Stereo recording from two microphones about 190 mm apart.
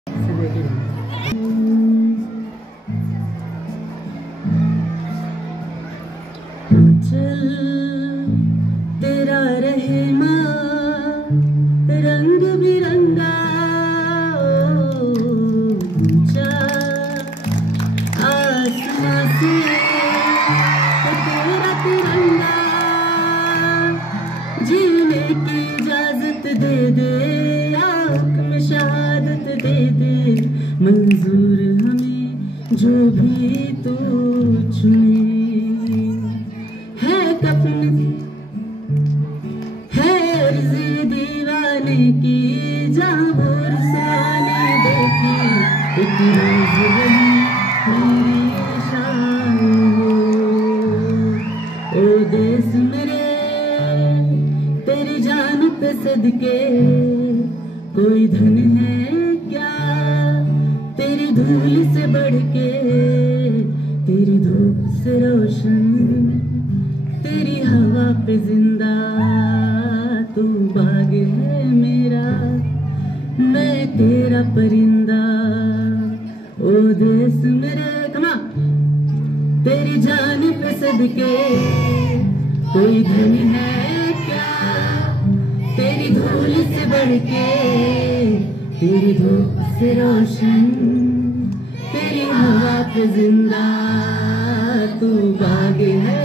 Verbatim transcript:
चल तेरा रहमा रंग बिरंगा ऊंचा आसमां से तेरा तिरंगा जीने की इजाजत दे दे आँख में शहादत दे दे मंजूर हमें जो भी तू चुने है अर्ज़ दीवाने की जहाँ रसाने देखी एक रोज़ वही मेरी शान हो ओ देश मेरे तेरी जान पे सदके कोई धन है क्या तेरी धूल से बढ़ के तेरी धूप से रोशन तेरी हवा पे जिंदा तू बाग है मेरा मैं तेरा परिंदा ओ देश मेरे कमा तेरी जान पे सदके कोई धन है क्या तेरी धूल से बढ़ के तेरी धूप से रोशन तेरी हवा पे जिंदा तू बाग है।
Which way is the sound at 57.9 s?
70° left (ahead or behind).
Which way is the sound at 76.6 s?
60° left (ahead or behind).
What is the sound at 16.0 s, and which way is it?
Music, 70° left (ahead or behind).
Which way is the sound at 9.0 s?
65° left (ahead or behind).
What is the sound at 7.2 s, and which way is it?
Music, 70° left (ahead or behind).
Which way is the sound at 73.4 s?
65° left (ahead or behind).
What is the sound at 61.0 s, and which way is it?
Music, 65° left (ahead or behind).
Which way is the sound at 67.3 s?
65° left (ahead or behind).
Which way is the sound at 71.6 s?
70° left (ahead or behind).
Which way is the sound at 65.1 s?
70° left (ahead or behind).